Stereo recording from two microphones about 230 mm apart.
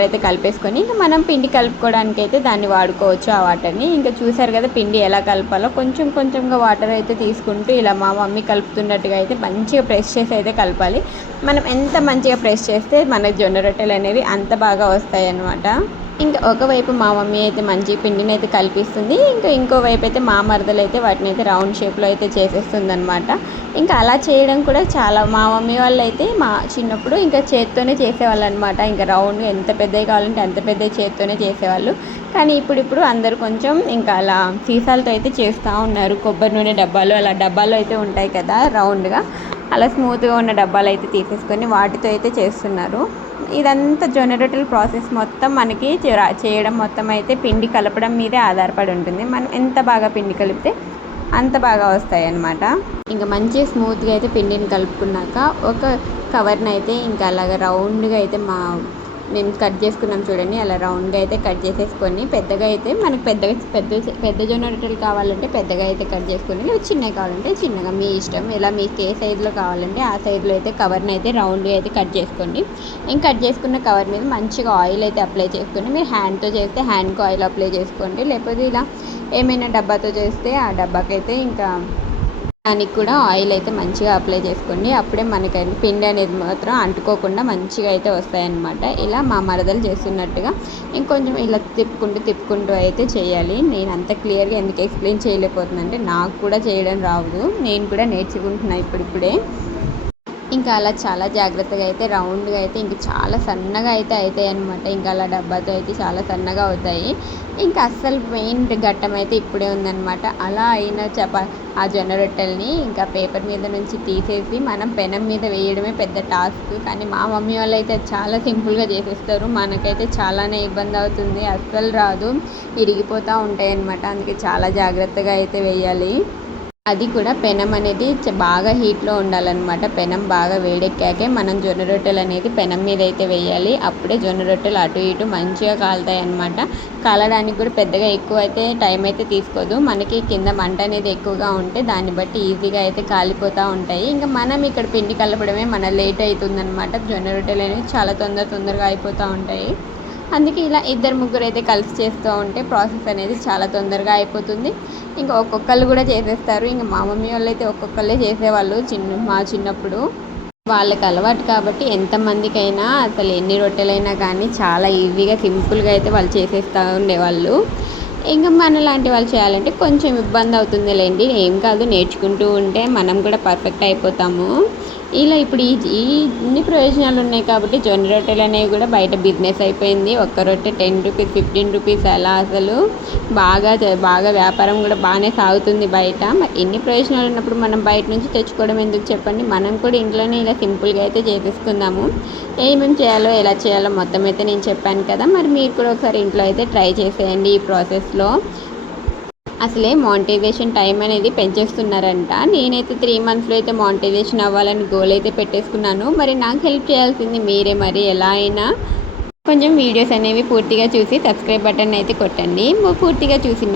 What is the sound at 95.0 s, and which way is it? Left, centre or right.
A woman's voice, centre.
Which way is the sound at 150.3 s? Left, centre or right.
Centre.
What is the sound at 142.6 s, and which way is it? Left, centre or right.
A woman's voice, centre.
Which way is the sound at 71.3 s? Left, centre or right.
Left.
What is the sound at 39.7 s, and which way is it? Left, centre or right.
A woman's voice, centre.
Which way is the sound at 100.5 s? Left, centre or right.
Centre.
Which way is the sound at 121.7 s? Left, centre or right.
Centre.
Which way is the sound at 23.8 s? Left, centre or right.
Centre.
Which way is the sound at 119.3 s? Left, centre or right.
Centre.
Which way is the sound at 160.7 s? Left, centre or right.
Left.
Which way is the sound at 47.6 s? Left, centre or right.
Centre.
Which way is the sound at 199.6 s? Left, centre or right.
Left.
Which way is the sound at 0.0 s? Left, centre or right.
Centre.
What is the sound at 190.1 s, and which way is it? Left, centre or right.
A woman's voice, centre.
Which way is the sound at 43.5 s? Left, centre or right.
Centre.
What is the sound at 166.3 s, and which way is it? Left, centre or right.
A woman's voice, centre.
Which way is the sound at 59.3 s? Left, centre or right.
Centre.